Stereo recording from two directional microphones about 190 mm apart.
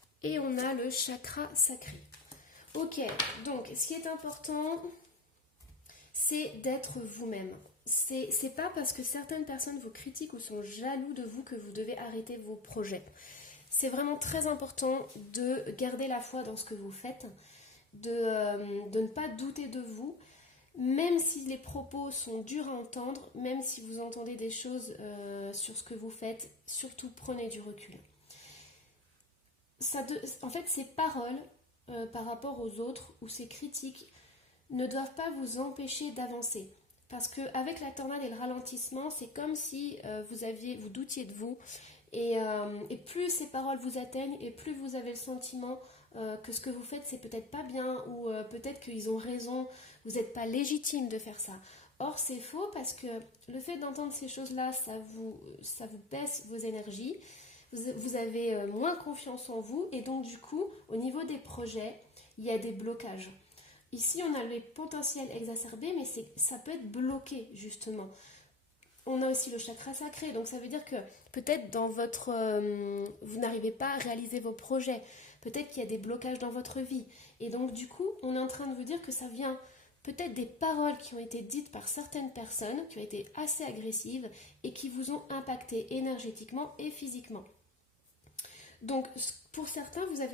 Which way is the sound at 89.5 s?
45° left (ahead or behind).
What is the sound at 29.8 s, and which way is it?
A woman's voice, 35° left (ahead or behind).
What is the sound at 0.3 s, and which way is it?
A woman's voice, 50° left (ahead or behind).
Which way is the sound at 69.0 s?
40° left (ahead or behind).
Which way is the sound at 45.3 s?
30° left (ahead or behind).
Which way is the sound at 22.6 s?
40° left (ahead or behind).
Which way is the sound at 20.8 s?
40° left (ahead or behind).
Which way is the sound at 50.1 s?
40° left (ahead or behind).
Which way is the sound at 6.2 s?
45° left (ahead or behind).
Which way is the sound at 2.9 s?
45° left (ahead or behind).